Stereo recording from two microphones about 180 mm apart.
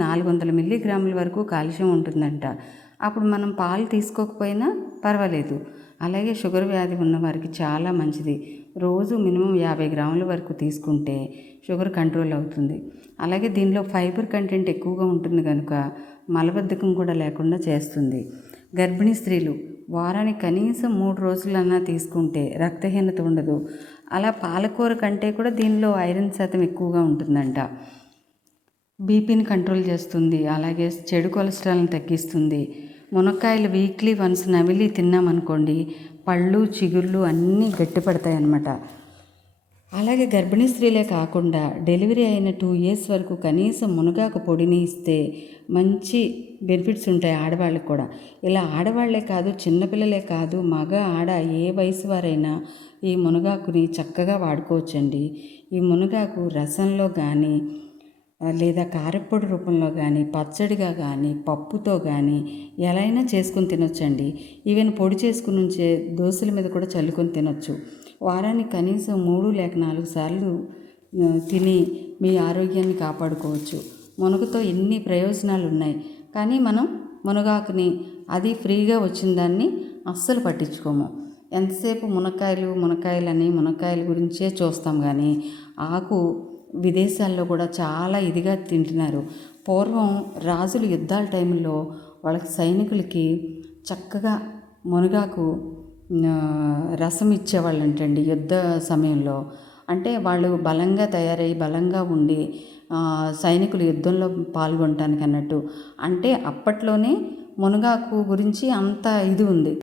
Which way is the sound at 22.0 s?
5° left (ahead or behind).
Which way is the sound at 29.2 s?
5° left (ahead or behind).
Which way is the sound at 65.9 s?
35° left (ahead or behind).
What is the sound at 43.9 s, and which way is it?
Speech, 30° left (ahead or behind).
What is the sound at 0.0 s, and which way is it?
Speech, centre (ahead or behind).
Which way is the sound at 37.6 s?
10° left (ahead or behind).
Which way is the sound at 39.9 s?
45° left (ahead or behind).